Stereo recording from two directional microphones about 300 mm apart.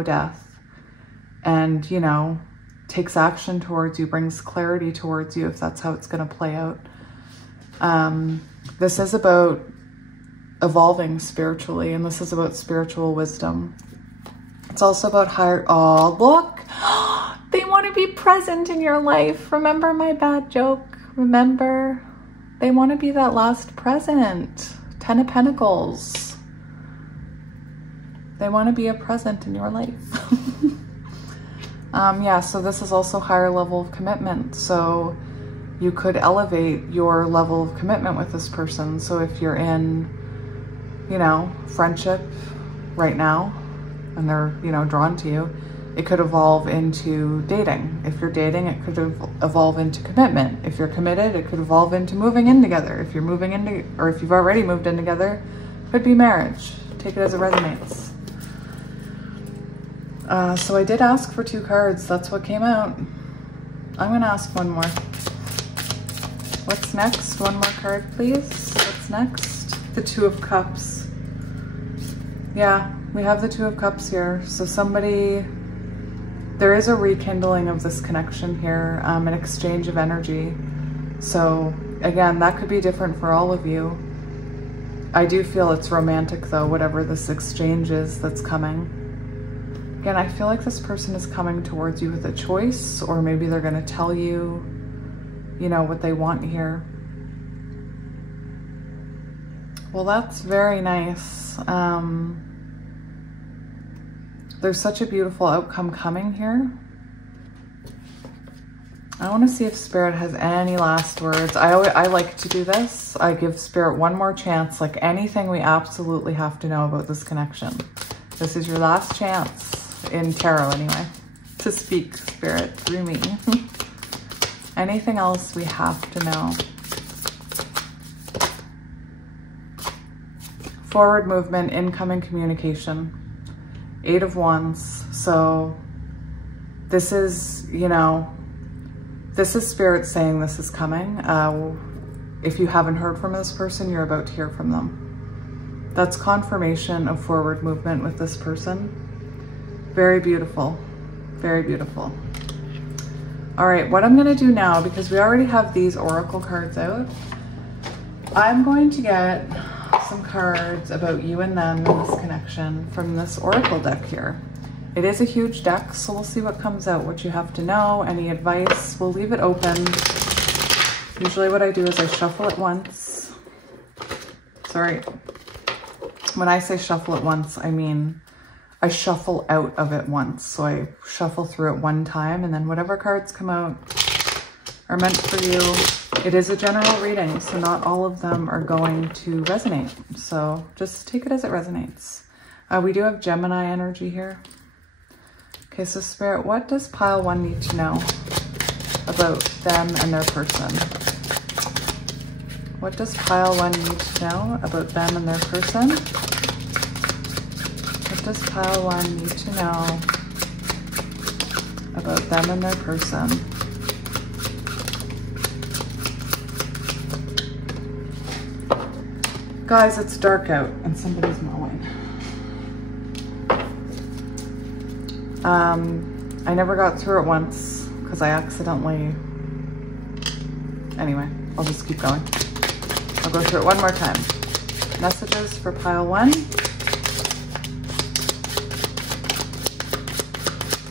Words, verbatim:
death and, you know, takes action towards you, brings clarity towards you, if that's how it's going to play out. Um, this is about evolving spiritually, and this is about spiritual wisdom. It's also about higher, oh, look, they want to be present in your life. Remember my bad joke? Remember, they want to be that last present. Ten of Pentacles. They want to be a present in your life. um, yeah, so this is also higher level of commitment. So you could elevate your level of commitment with this person. So if you're in, you know, friendship right now, and they're, you know, drawn to you, it could evolve into dating. If you're dating, it could evolve into commitment. If you're committed, it could evolve into moving in together. If you're moving into, or if you've already moved in together, it could be marriage. Take it as it resonates. Uh, so I did ask for two cards. That's what came out. I'm going to ask one more. What's next? One more card, please. What's next? The Two of Cups. Yeah, we have the Two of Cups here. So somebody... There is a rekindling of this connection here, um, an exchange of energy. So again, that could be different for all of you. I do feel it's romantic though, whatever this exchange is that's coming. Again, I feel like this person is coming towards you with a choice, or maybe they're going to tell you, you know, what they want here. Well, that's very nice. Um, There's such a beautiful outcome coming here. I want to see if Spirit has any last words. I, always, I like to do this. I give Spirit one more chance, like anything we absolutely have to know about this connection. This is your last chance, in tarot anyway, to speak, Spirit, through me. Anything else we have to know? Forward movement, incoming communication. Eight of Wands. So this is, you know, this is Spirit saying this is coming. Uh, if you haven't heard from this person, you're about to hear from them. That's confirmation of forward movement with this person. Very beautiful. Very beautiful. All right, what I'm going to do now, because we already have these oracle cards out, I'm going to get some cards about you and them and this connection from this oracle deck here. It is a huge deck, so we'll see what comes out, what you have to know, any advice. We'll leave it open. Usually what I do is I shuffle it once. Sorry. When I say shuffle it once, I mean I shuffle out of it once. So I shuffle through it one time, and then whatever cards come out are meant for you. It is a general reading, so not all of them are going to resonate. So just take it as it resonates. Uh, we do have Gemini energy here. Okay, so Spirit, what does pile one need to know about them and their person? What does pile one need to know about them and their person? What does pile one need to know about them and their person? Guys, it's dark out and somebody's mowing. Um, I never got through it once because I accidentally... Anyway, I'll just keep going. I'll go through it one more time. Messages for pile one.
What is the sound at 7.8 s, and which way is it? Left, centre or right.
Speech, centre.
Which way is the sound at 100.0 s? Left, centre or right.
Centre.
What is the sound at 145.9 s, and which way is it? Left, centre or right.
A woman's voice, centre.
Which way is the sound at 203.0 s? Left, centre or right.
Centre.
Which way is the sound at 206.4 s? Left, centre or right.
Centre.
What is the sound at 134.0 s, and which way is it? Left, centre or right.
A woman's voice, centre.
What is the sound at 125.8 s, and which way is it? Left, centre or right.
Speech, centre.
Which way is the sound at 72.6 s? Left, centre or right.
Centre.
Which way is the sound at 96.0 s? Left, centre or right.
Centre.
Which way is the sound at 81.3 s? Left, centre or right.
Centre.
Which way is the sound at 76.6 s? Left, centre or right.
Centre.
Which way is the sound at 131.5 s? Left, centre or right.
Centre.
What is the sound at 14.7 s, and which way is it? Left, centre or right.
Speech, centre.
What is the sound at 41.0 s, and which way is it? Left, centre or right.
Speech, centre.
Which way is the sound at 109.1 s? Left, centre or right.
Centre.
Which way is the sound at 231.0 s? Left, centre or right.
Centre.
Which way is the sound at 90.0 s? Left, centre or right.
Centre.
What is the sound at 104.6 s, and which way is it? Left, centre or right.
Speech, centre.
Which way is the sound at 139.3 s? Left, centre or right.
Centre.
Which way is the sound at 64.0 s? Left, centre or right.
Centre.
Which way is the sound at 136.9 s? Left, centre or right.
Centre.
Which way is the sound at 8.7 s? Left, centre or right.
Centre.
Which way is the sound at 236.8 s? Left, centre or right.
Centre.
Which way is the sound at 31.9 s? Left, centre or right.
Centre.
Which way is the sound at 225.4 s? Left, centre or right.
Centre.